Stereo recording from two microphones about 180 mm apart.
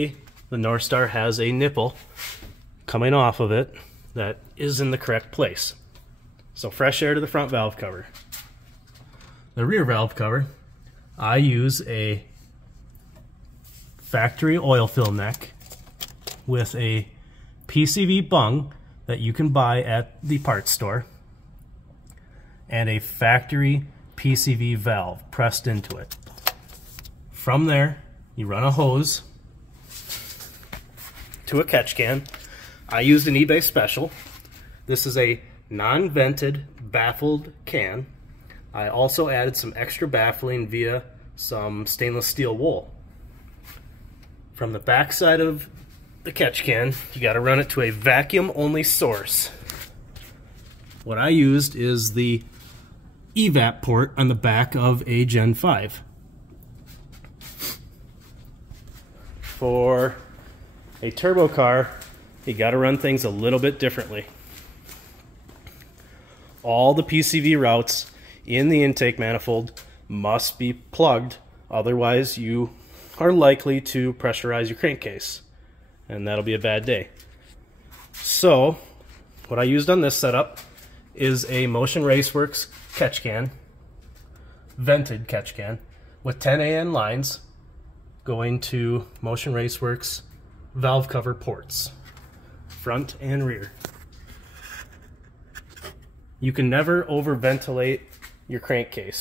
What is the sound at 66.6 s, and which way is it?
Speech, 15° right (ahead or behind).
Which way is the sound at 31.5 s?
15° left (ahead or behind).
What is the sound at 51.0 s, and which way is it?
Speech, 40° right (ahead or behind).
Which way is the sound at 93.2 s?
Centre (ahead or behind).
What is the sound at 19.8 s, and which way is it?
Speech, 5° left (ahead or behind).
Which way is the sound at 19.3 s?
Centre (ahead or behind).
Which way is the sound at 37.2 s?
15° left (ahead or behind).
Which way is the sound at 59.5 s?
15° right (ahead or behind).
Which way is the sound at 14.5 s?
5° left (ahead or behind).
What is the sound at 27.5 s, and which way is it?
Speech, 10° left (ahead or behind).